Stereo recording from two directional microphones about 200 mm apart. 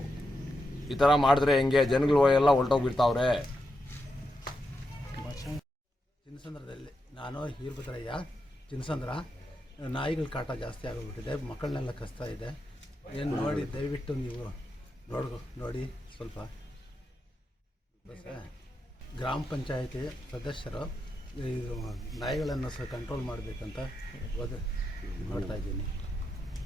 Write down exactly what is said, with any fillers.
ಈ ಥರ ಮಾಡಿದ್ರೆ ಹೆಂಗೆ, ಜನಗಳು ಎಲ್ಲ ಹೊರಟೋಗ್ಬಿಡ್ತಾವ್ರೆ. ಚಿನ್ನಸಂದ್ರದಲ್ಲಿ ನಾನು ಹೀರ್ಭದ್ರಯ್ಯ. ಚಿನ್ನಸಂದ್ರ ನಾಯಿಗಳ ಕಾಟ ಜಾಸ್ತಿ ಆಗೋಗ್ಬಿಟ್ಟಿದೆ, ಮಕ್ಕಳನ್ನೆಲ್ಲ ಕಸ್ತಾ ಇದೆ. ಏನು ನೋಡಿ ದಯವಿಟ್ಟು ನೀವು ನೋಡ್ಕೊ ನೋಡಿ ಸ್ವಲ್ಪ. ಗ್ರಾಮ ಪಂಚಾಯತಿ ಸದಸ್ಯರು ಇದು ನಾಯಿಗಳನ್ನು ಸಹ ಕಂಟ್ರೋಲ್ ಮಾಡಬೇಕಂತ ಓದಿ ಮಾಡ್ತಾಯಿದ್ದೀನಿ.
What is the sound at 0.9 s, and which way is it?
Speech, centre (ahead or behind).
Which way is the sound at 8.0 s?
25° left (ahead or behind).